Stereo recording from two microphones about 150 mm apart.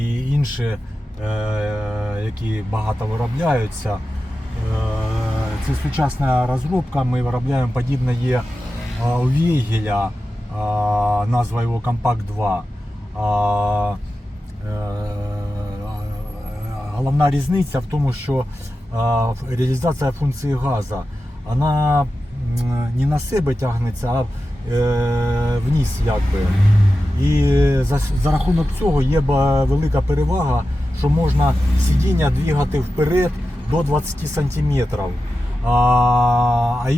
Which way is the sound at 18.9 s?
25° right (ahead or behind).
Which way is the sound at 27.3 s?
20° right (ahead or behind).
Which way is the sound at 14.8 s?
20° right (ahead or behind).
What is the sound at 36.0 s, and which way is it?
Mantra, centre (ahead or behind).